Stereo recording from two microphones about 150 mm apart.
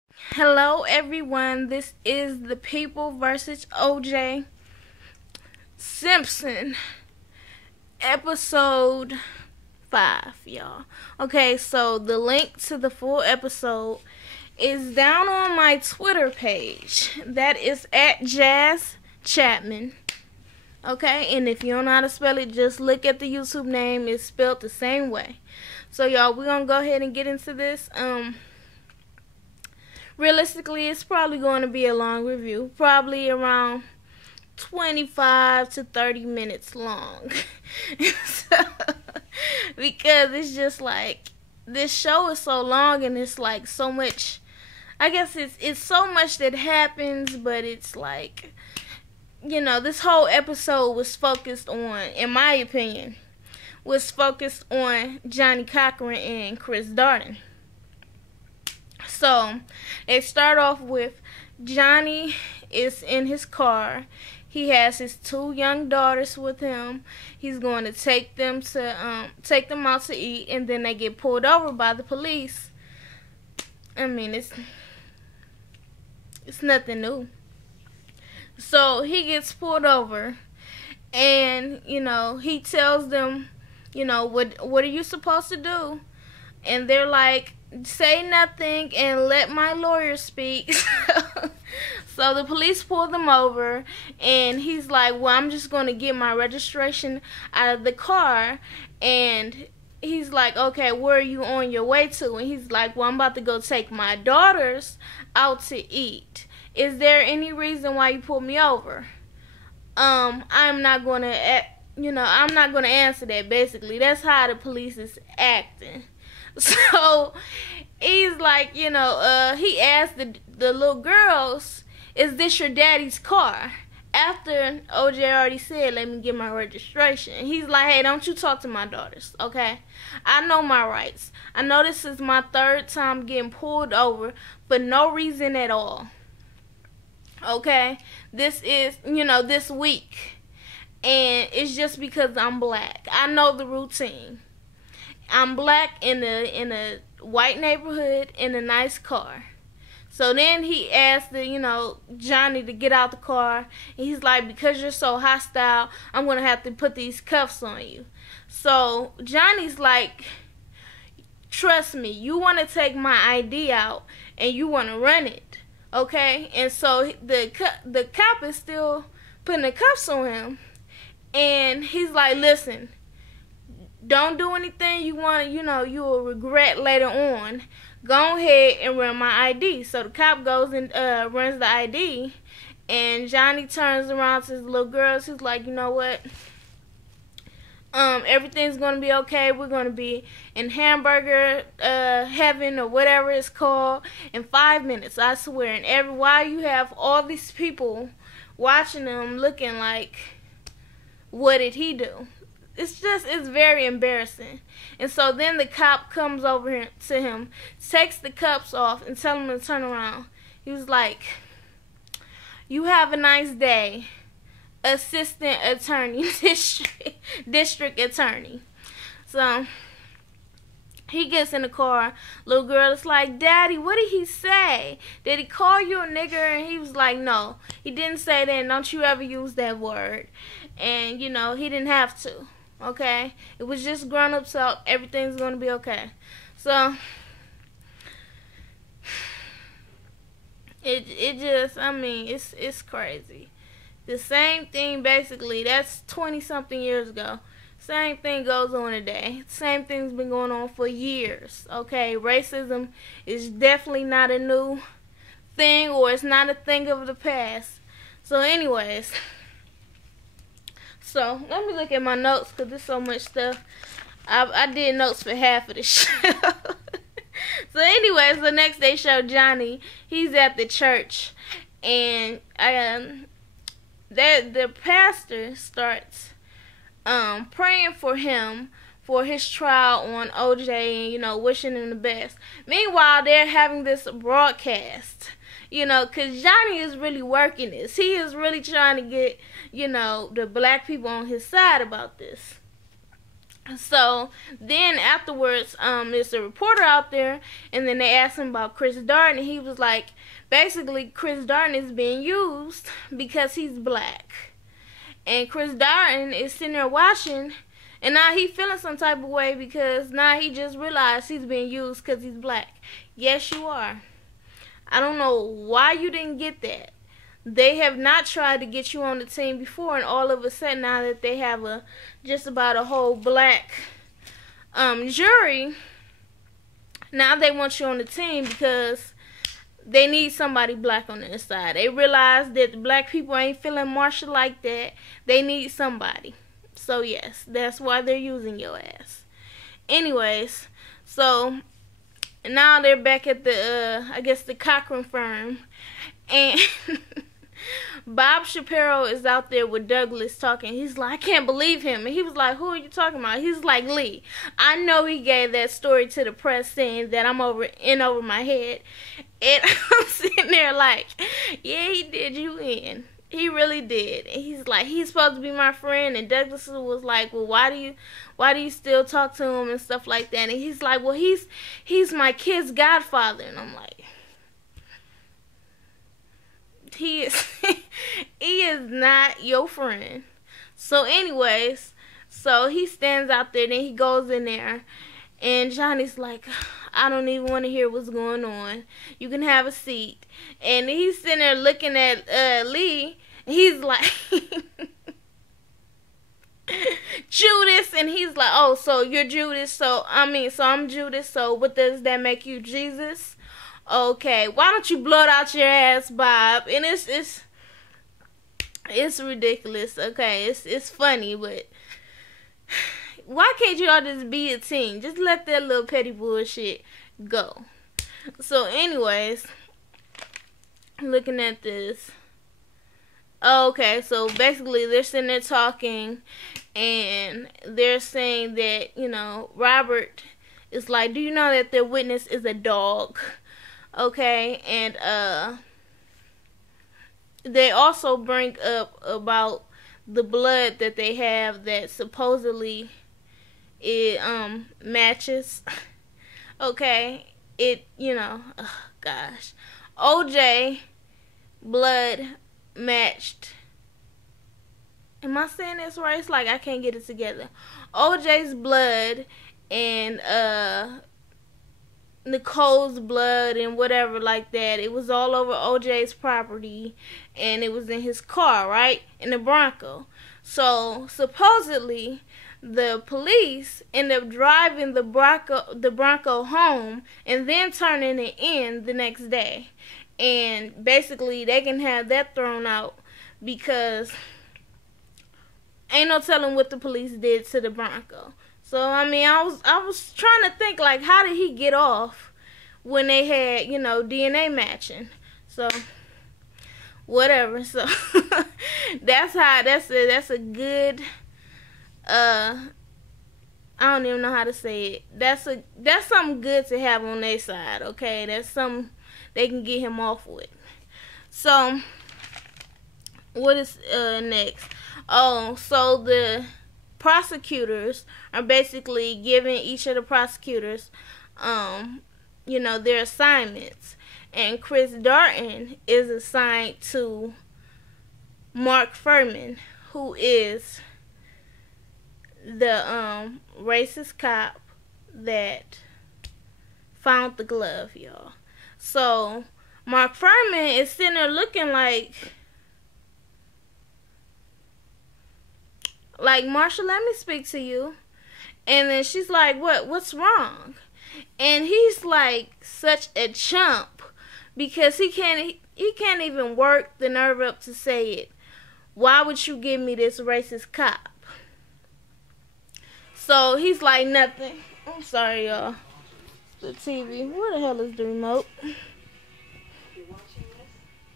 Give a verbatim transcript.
Hello everyone, this is the People versus O J Simpson, episode five, y'all. Okay, so the link to the full episode is down on my Twitter page. That is at Jazz Chapman. Okay, and if you don't know how to spell it, just look at the YouTube name. It's spelled the same way. So y'all, we're gonna go ahead and get into this. Um Realistically, it's probably going to be a long review, probably around twenty-five to thirty minutes long. So, because it's just like, this show is so long and it's like so much, I guess it's, it's so much that happens, but it's like, you know, this whole episode was focused on, in my opinion, was focused on Johnnie Cochran and Chris Darden. So, it start off with Johnny is in his car. He has his two young daughters with him. He's going to take them to um, take them out to eat, and then they get pulled over by the police. I mean, it's it's nothing new. So he gets pulled over, and you know he tells them, you know, what what are you supposed to do? And they're like, say nothing and let my lawyer speak. So the police pull them over, and he's like, well, I'm just going to get my registration out of the car. And he's like, okay, where are you on your way to? And he's like, well, I'm about to go take my daughters out to eat. Is there any reason why you pulled me over? Um, I'm not going to, you know, I'm not going to answer that, basically. That's how the police is acting. So he's like, you know, uh, he asked the the little girls, is this your daddy's car? After O J already said, let me get my registration. He's like, hey, don't you talk to my daughters, okay? I know my rights. I know this is my third time getting pulled over for no reason at all. Okay? This is, you know, this week. And it's just because I'm black. I know the routine. I'm black in a in a white neighborhood in a nice car. So then he asked the, you know, Johnny to get out the car. And he's like, because you're so hostile, I'm going to have to put these cuffs on you. So Johnny's like, trust me, you want to take my I D out and you want to run it. Okay? And so the the cop is still putting the cuffs on him. And he's like, listen, don't do anything you want to, you know, you will regret later on. Go ahead and run my I D. So the cop goes and uh, runs the I D. And Johnny turns around to his little girls. He's like, you know what? Um, everything's going to be okay. We're going to be in hamburger uh, heaven or whatever it's called in five minutes. I swear. And every while you have all these people watching them looking like, what did he do? It's just, it's very embarrassing. And so then the cop comes over to him, takes the cuffs off, and tells him to turn around. He was like, you have a nice day, assistant attorney, district, district attorney. So he gets in the car. Little girl is like, Daddy, what did he say? Did he call you a nigger? And he was like, no, he didn't say that. Don't you ever use that word. And, you know, he didn't have to. Okay, it was just grown up, so everything's gonna be okay. So it it just, I mean, it's it's crazy. The same thing basically. That's twenty something years ago. Same thing goes on today. Same thing's been going on for years. Okay, racism is definitely not a new thing, or it's not a thing of the past. So, anyways. So, let me look at my notes, because there's so much stuff. I, I did notes for half of the show. So, anyways, the next day show Johnny, he's at the church. And um, that the pastor starts um, praying for him for his trial on O J and, you know, wishing him the best. Meanwhile, they're having this broadcast. You know, because Johnny is really working this. He is really trying to get, you know, the black people on his side about this. So then afterwards, um, there's a reporter out there, and then they asked him about Chris Darden, and he was like, basically, Chris Darden is being used because he's black. And Chris Darden is sitting there watching, and now he feeling some type of way because now he just realized he's being used because he's black. Yes, you are. I don't know why you didn't get that. They have not tried to get you on the team before, and all of a sudden now that they have a just about a whole black um, jury, now they want you on the team because they need somebody black on their side. They realize that the black people ain't feeling Marsha like that. They need somebody. So yes, that's why they're using your ass. Anyways, so now they're back at the, uh, I guess the Cochran firm, and Bob Shapiro is out there with Douglas talking. He's like, I can't believe him. And he was like, who are you talking about? He's like, Lee. I know he gave that story to the press saying that I'm over in over my head. And I'm sitting there like, yeah, he did you in. He really did. And he's like, he's supposed to be my friend. And Douglas was like, well, why do you why do you still talk to him and stuff like that? And he's like, well, he's he's my kid's godfather. And I'm like, He is, he is not your friend. So anyways, so he stands out there, then he goes in there, and Johnny's like, I don't even want to hear what's going on. You can have a seat. And he's sitting there looking at uh, Lee, and he's like, Judas, and he's like, oh, so you're Judas, so, I mean, so I'm Judas, so what does that make you, Jesus? Okay, why don't you blow it out your ass, Bob? And it's it's it's ridiculous. Okay, it's it's funny, but why can't you all just be a team? Just let that little petty bullshit go. So, anyways, looking at this. Okay, so basically they're sitting there talking, and they're saying that, you know, Robert is like, do you know that their witness is a dog? Okay, and uh, they also bring up about the blood that they have that supposedly it um matches. Okay, it, you know, oh gosh, O J blood matched. Am I saying this right? It's like I can't get it together. O J's blood and uh. Nicole's blood and whatever like that. It was all over O J's property, and it was in his car, right? In the Bronco. So supposedly the police ended up driving the Bronco the Bronco home and then turning it in the next day. And basically they can have that thrown out because ain't no telling what the police did to the Bronco. So, I mean, I was I was trying to think, like, how did he get off when they had, you know, D N A matching? So, whatever. So, that's how, that's a, that's a good, uh, I don't even know how to say it. That's a, that's something good to have on their side, okay? That's something they can get him off with. So, what is, uh, next? Oh, so the prosecutors are basically giving each of the prosecutors, um, you know, their assignments. And Chris Darden is assigned to Mark Fuhrman, who is the um, racist cop that found the glove, y'all. So, Mark Fuhrman is sitting there looking like, like, Marsha, let me speak to you. And then she's like, what, what's wrong? And he's like such a chump because he can't, he, he can't even work the nerve up to say it. Why would you give me this racist cop? So he's like, nothing. I'm sorry, y'all. The T V. Where the hell is the remote?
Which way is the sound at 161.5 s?
15° left (ahead or behind).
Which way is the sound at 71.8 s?
15° left (ahead or behind).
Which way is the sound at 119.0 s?
15° left (ahead or behind).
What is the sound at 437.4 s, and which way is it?
A woman's voice, 10° left (ahead or behind).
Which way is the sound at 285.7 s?
10° left (ahead or behind).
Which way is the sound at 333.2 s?
10° left (ahead or behind).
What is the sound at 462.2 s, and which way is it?
Speech, 10° left (ahead or behind).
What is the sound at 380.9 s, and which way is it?
Speech, 10° left (ahead or behind).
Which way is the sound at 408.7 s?
15° left (ahead or behind).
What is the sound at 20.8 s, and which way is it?
A woman's voice, 20° left (ahead or behind).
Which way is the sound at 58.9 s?
10° left (ahead or behind).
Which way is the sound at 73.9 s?
20° left (ahead or behind).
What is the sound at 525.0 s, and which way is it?
A woman's voice, 15° left (ahead or behind).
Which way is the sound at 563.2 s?
10° left (ahead or behind).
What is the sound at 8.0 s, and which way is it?
A woman's voice, 15° left (ahead or behind).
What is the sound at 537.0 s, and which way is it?
A woman's voice, 15° left (ahead or behind).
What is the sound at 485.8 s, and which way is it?
A woman's voice, 15° left (ahead or behind).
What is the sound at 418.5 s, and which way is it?
A woman's voice, 10° left (ahead or behind).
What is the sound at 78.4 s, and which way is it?
A woman's voice, 15° left (ahead or behind).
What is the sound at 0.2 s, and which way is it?
Speech, 10° left (ahead or behind).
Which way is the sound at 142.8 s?
20° left (ahead or behind).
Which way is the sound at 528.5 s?
10° left (ahead or behind).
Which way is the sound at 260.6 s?
10° left (ahead or behind).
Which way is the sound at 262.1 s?
10° left (ahead or behind).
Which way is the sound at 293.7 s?
10° left (ahead or behind).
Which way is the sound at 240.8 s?
15° left (ahead or behind).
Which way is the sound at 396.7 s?
10° left (ahead or behind).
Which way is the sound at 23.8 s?
15° left (ahead or behind).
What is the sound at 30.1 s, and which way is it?
A woman's voice, 15° left (ahead or behind).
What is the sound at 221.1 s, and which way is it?
A woman's voice, 15° left (ahead or behind).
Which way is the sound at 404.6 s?
10° left (ahead or behind).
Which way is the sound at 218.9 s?
15° left (ahead or behind).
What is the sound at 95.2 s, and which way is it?
A woman's voice, 15° left (ahead or behind).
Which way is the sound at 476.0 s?
10° left (ahead or behind).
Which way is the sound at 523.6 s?
10° left (ahead or behind).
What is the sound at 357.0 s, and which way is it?
A woman's voice, 10° left (ahead or behind).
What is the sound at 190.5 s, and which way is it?
A woman's voice, 15° left (ahead or behind).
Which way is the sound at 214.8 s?
15° left (ahead or behind).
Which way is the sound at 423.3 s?
10° left (ahead or behind).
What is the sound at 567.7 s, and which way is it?
A woman's voice, 15° left (ahead or behind).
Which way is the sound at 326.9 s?
10° left (ahead or behind).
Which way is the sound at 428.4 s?
10° left (ahead or behind).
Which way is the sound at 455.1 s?
15° left (ahead or behind).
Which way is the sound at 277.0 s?
10° left (ahead or behind).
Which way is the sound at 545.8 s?
10° left (ahead or behind).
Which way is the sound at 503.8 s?
15° left (ahead or behind).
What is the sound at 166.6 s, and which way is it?
A woman's voice, 15° left (ahead or behind).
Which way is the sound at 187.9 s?
15° left (ahead or behind).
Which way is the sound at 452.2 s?
15° left (ahead or behind).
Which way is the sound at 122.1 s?
15° left (ahead or behind).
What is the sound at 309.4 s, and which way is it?
A woman's voice, 15° left (ahead or behind).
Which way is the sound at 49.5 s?
10° left (ahead or behind).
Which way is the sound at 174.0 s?
15° left (ahead or behind).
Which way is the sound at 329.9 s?
10° left (ahead or behind).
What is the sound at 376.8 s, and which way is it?
A woman's voice, 15° left (ahead or behind).